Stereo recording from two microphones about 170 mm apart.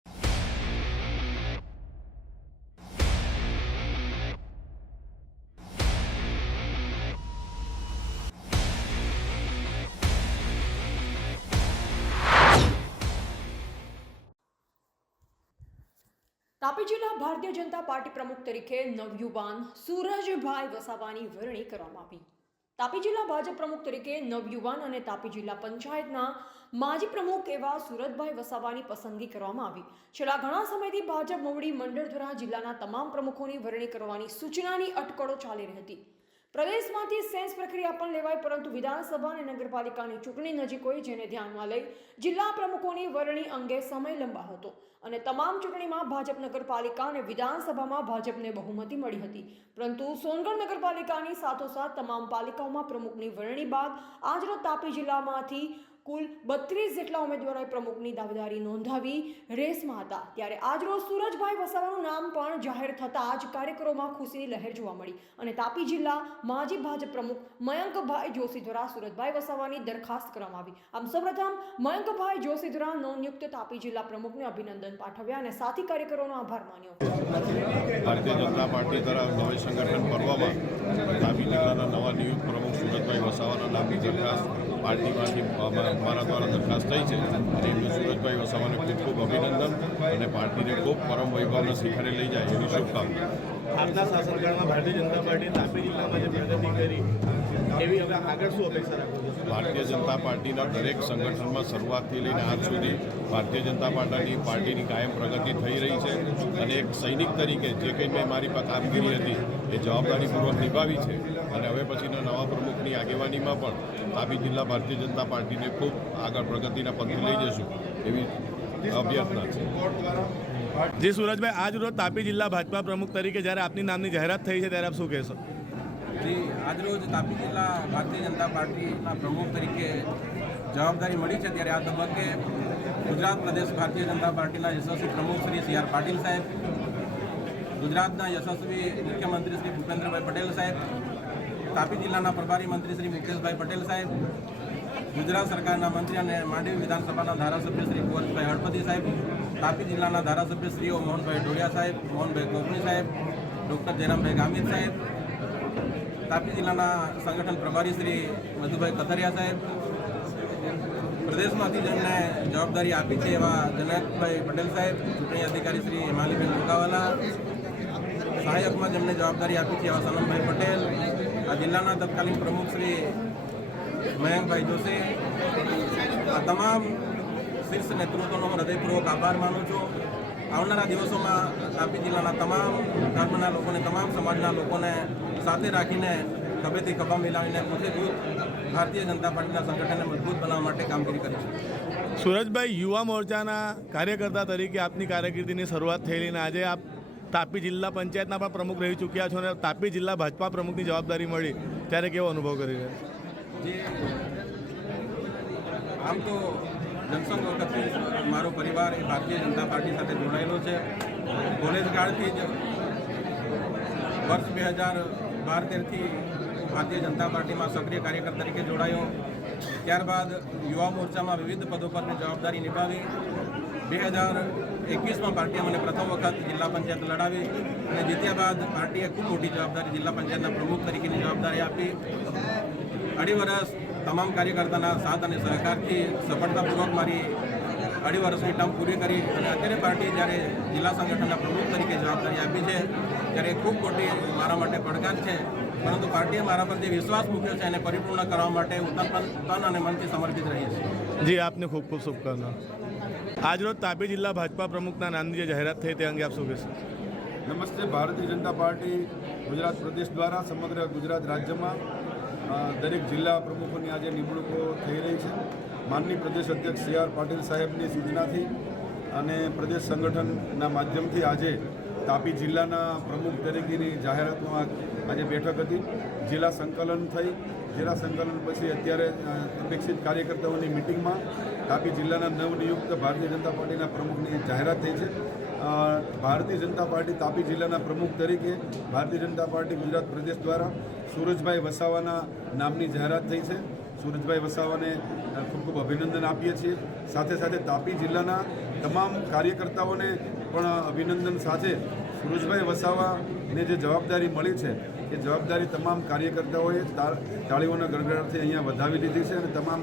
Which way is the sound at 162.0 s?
15° left (ahead or behind).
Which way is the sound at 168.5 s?
15° left (ahead or behind).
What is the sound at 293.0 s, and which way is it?
A man's voice, 10° left (ahead or behind).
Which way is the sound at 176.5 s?
15° left (ahead or behind).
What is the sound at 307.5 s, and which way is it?
A man's voice, 10° left (ahead or behind).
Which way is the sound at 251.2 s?
Centre (ahead or behind).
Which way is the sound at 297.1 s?
15° left (ahead or behind).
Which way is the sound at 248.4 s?
15° left (ahead or behind).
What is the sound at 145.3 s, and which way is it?
Speech, 15° left (ahead or behind).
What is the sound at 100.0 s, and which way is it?
Speech, 30° left (ahead or behind).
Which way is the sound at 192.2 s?
5° left (ahead or behind).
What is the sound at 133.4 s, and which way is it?
A man's voice, 15° left (ahead or behind).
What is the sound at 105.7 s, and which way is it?
Speech, 40° left (ahead or behind).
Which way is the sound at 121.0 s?
Centre (ahead or behind).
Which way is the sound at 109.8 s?
30° left (ahead or behind).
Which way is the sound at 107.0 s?
35° left (ahead or behind).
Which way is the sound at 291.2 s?
15° left (ahead or behind).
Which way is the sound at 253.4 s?
5° left (ahead or behind).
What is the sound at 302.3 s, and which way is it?
A man's voice, 15° left (ahead or behind).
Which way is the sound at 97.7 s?
70° left (ahead or behind).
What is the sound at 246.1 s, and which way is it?
Speech, 10° left (ahead or behind).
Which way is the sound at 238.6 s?
10° left (ahead or behind).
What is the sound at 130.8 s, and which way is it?
A man's voice, 15° left (ahead or behind).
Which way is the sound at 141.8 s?
15° left (ahead or behind).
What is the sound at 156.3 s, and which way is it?
Speech, 10° left (ahead or behind).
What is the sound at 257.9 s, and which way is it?
Speech, 10° left (ahead or behind).